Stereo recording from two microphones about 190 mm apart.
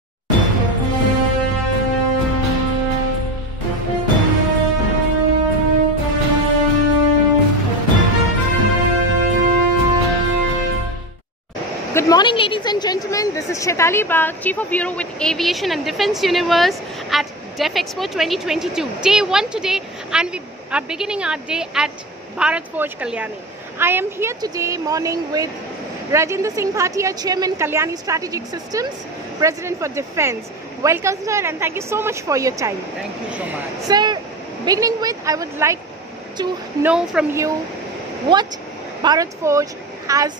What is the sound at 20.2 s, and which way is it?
A woman's voice, 5° right (ahead or behind).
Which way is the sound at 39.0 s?
20° right (ahead or behind).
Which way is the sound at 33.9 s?
20° right (ahead or behind).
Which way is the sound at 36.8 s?
5° right (ahead or behind).